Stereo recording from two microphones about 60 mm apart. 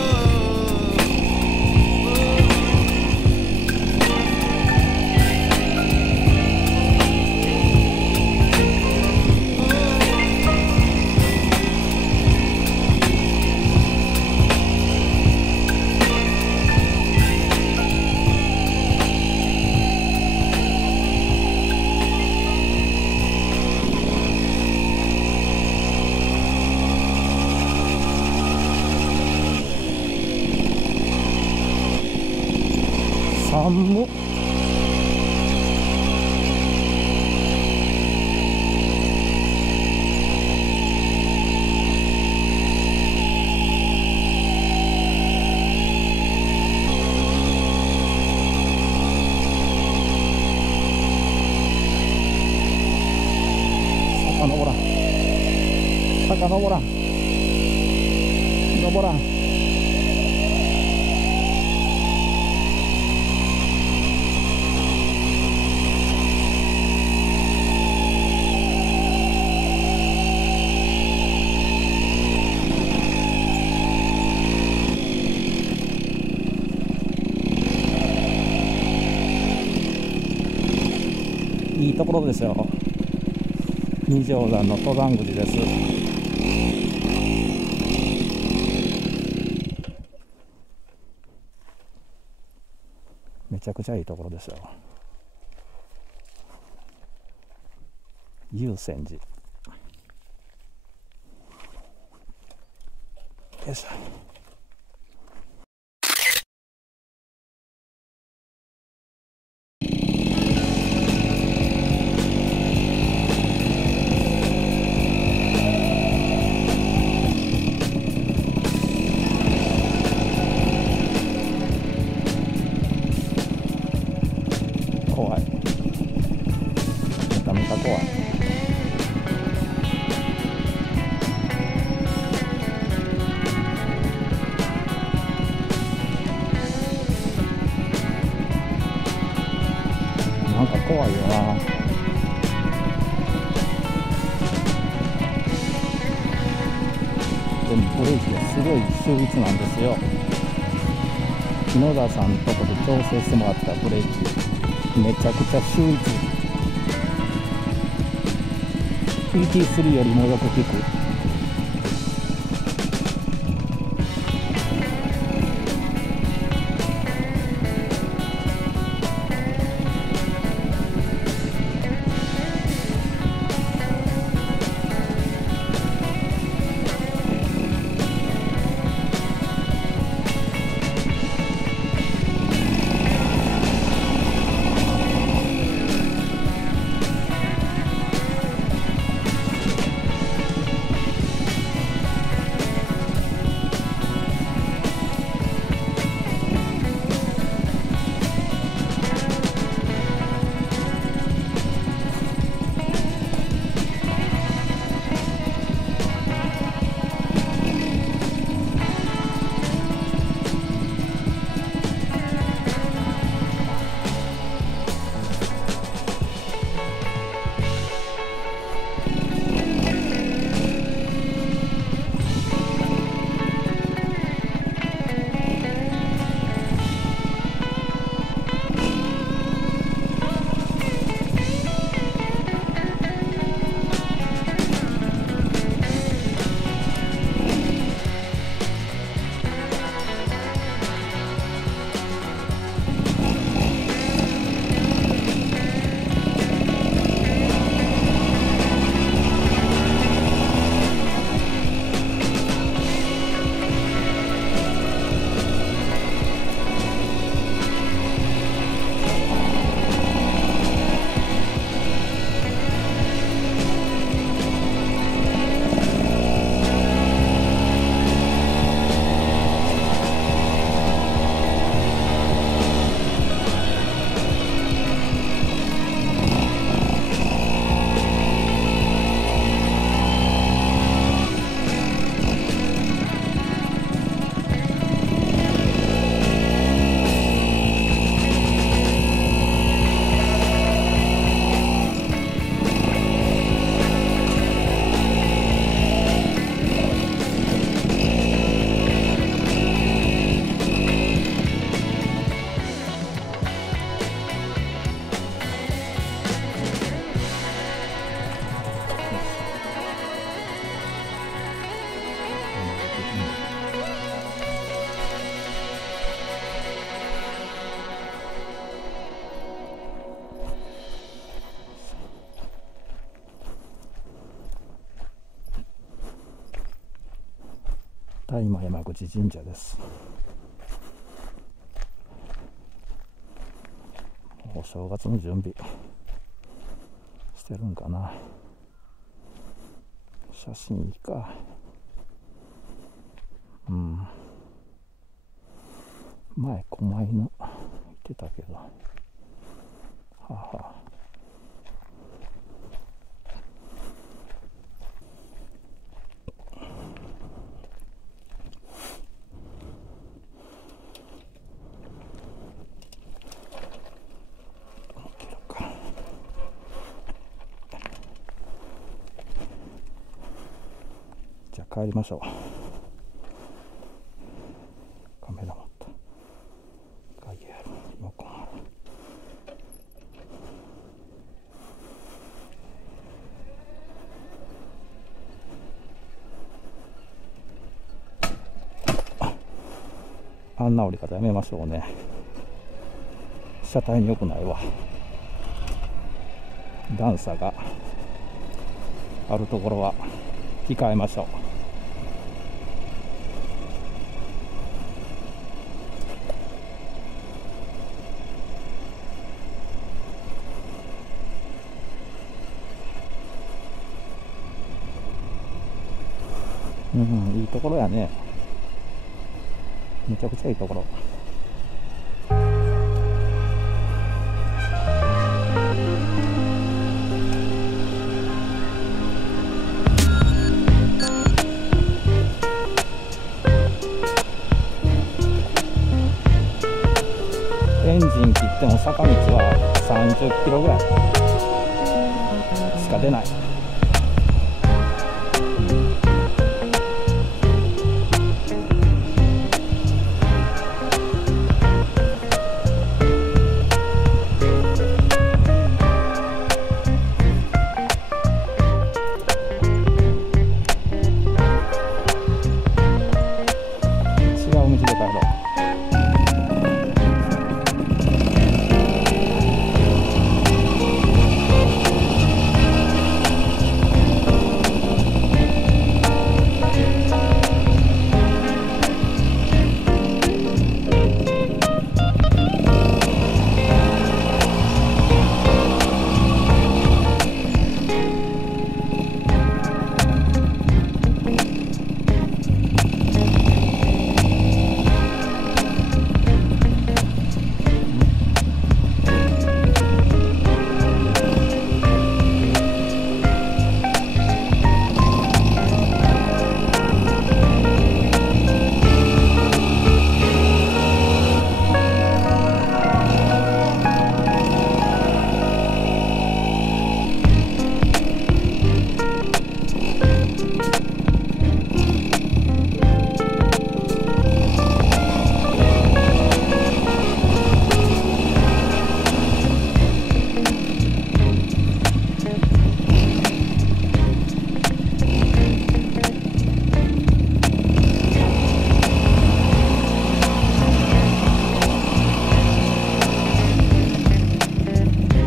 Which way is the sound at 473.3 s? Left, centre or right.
Left.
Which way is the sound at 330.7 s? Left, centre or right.
Left.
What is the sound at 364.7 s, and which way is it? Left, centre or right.
Horse, left.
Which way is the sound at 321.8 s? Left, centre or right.
Left.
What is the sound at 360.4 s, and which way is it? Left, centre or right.
Printer, left.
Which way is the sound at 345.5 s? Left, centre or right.
Left.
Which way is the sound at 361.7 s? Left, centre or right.
Left.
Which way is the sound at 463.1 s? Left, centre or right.
Centre.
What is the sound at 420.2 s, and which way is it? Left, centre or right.
Speech, left.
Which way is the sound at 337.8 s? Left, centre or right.
Left.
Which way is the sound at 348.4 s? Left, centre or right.
Left.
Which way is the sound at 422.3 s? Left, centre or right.
Centre.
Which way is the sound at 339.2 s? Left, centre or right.
Left.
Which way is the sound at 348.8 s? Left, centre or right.
Left.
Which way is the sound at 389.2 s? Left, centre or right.
Left.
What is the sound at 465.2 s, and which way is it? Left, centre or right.
Music, centre.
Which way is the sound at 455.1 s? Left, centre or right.
Centre.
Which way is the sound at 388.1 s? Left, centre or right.
Left.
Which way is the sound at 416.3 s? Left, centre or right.
Left.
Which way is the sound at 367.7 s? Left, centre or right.
Left.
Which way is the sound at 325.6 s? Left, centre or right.
Left.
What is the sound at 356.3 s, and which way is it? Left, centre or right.
Clip-clop, left.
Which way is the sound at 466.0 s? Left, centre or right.
Centre.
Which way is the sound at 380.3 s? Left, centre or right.
Left.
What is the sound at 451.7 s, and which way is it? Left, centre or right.
Music, centre.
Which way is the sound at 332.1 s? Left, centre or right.
Left.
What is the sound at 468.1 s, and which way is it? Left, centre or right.
Music, centre.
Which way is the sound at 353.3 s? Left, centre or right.
Left.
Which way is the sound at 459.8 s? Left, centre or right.
Centre.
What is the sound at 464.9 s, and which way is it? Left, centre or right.
Music, centre.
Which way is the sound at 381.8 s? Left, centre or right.
Left.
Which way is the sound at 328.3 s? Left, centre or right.
Left.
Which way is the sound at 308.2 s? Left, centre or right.
Centre.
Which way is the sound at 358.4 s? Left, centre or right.
Left.